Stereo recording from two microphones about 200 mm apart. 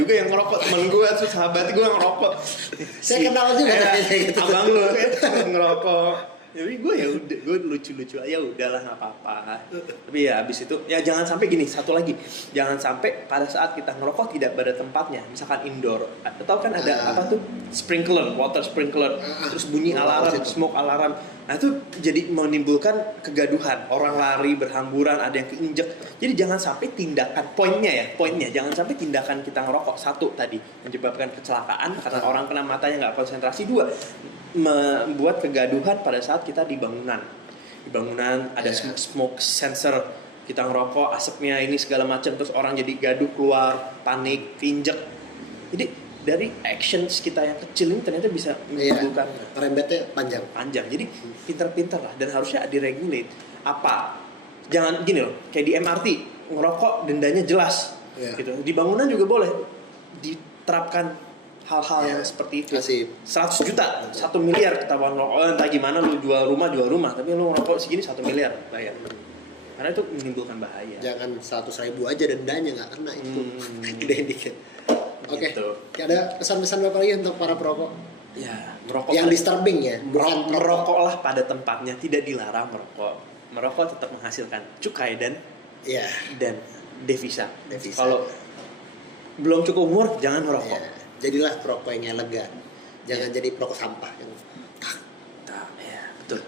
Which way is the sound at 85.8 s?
60° left (ahead or behind).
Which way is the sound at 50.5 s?
50° right (ahead or behind).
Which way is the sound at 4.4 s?
50° right (ahead or behind).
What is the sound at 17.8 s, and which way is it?
A man's voice, 55° right (ahead or behind).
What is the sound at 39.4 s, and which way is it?
Speech, 50° right (ahead or behind).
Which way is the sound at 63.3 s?
50° right (ahead or behind).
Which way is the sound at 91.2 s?
55° left (ahead or behind).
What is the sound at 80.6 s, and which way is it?
A man's voice, 50° right (ahead or behind).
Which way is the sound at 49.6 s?
60° left (ahead or behind).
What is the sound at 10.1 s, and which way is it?
A man's voice, 50° right (ahead or behind).